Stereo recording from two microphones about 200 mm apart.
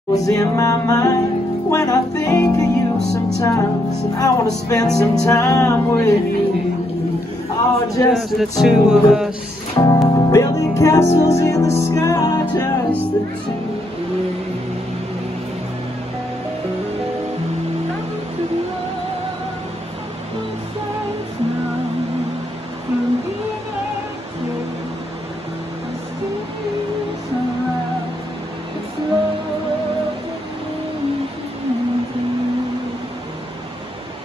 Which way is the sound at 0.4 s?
15° left (ahead or behind).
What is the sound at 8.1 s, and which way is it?
Speech, centre (ahead or behind).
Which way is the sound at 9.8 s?
20° left (ahead or behind).